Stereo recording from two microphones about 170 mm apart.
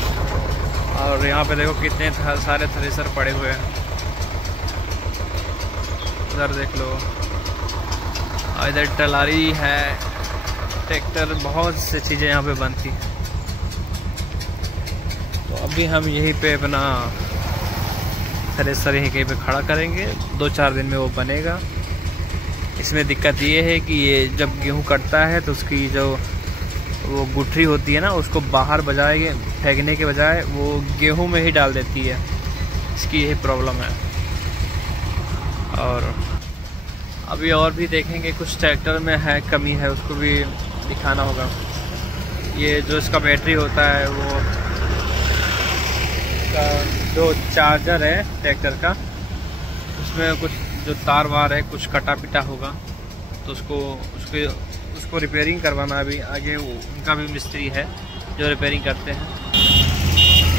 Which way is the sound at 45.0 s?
30° right (ahead or behind).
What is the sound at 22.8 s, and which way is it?
Speech, 15° right (ahead or behind).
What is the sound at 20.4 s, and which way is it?
Speech, 10° right (ahead or behind).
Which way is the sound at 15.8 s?
30° right (ahead or behind).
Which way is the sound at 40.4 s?
20° right (ahead or behind).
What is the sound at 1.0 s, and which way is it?
Speech, 15° right (ahead or behind).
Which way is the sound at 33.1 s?
5° right (ahead or behind).